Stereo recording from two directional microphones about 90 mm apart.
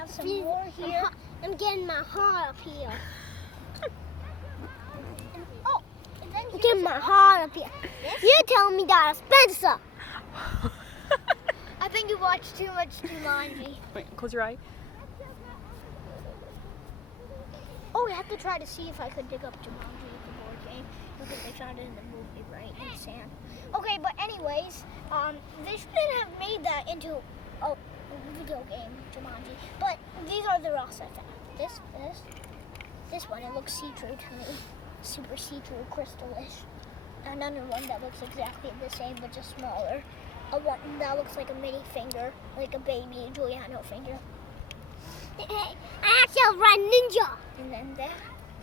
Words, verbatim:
Some more here. I'm, I'm getting my heart up here. and, oh, and then I'm getting my heart up here. This? You're telling me that, Spencer. I think you watched too much Jumanji. Wait, close your eye. Oh, we have to try to see if I could dig up Jumanji at the board game because they found it in the movie, right, in the sand. Okay, but anyways, um, they shouldn't have made that into a video game, Jumanji. But these are the rocks I found. This, this, this one, it looks see-through to me. Super see-through, crystal-ish. Another one that looks exactly the same, but just smaller. A one that looks like a mini finger, like a baby Giuliano finger. I actually run ninja. And then that.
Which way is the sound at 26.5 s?
90° left.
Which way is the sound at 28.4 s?
50° left (ahead or behind).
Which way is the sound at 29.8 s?
80° left.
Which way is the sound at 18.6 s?
35° left (ahead or behind).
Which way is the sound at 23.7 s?
35° left (ahead or behind).